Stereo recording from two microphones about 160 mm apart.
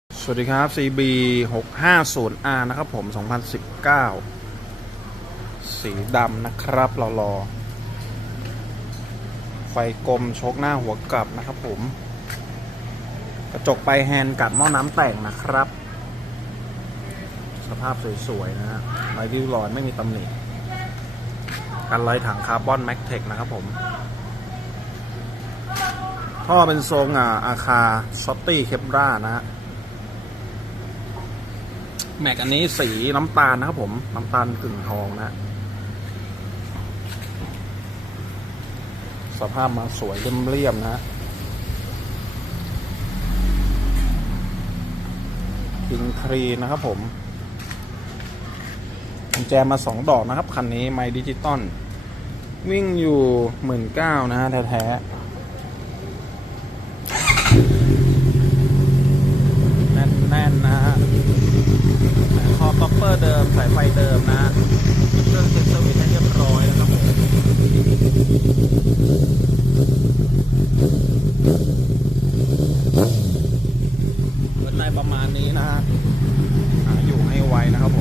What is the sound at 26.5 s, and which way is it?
Speech, 20° right (ahead or behind).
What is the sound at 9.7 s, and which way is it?
Speech, 5° right (ahead or behind).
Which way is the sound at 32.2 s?
25° right (ahead or behind).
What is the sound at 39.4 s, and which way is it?
Speech, 20° right (ahead or behind).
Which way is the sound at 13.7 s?
15° right (ahead or behind).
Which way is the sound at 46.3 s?
15° right (ahead or behind).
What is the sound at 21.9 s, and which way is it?
Speech, 15° right (ahead or behind).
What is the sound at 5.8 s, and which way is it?
Speech, 10° right (ahead or behind).